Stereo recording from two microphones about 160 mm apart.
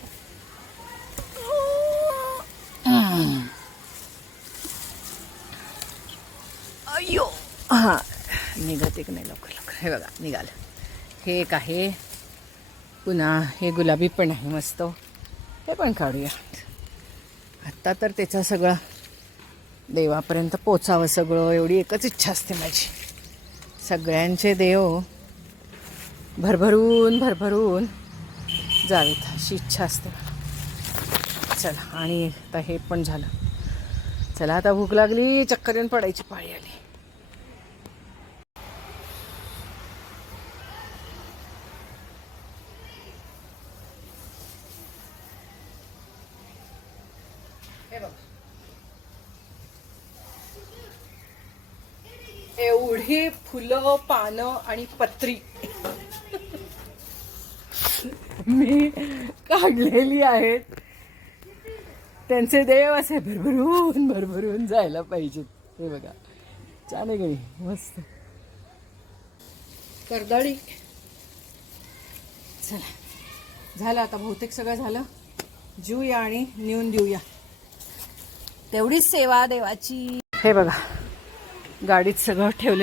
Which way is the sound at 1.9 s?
20° right (ahead or behind).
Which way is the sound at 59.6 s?
20° right (ahead or behind).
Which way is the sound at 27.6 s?
Centre (ahead or behind).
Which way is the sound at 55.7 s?
Centre (ahead or behind).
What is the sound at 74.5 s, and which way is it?
Speech, 20° right (ahead or behind).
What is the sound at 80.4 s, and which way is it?
Speech, 15° right (ahead or behind).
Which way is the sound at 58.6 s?
15° right (ahead or behind).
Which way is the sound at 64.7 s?
5° right (ahead or behind).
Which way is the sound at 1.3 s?
20° right (ahead or behind).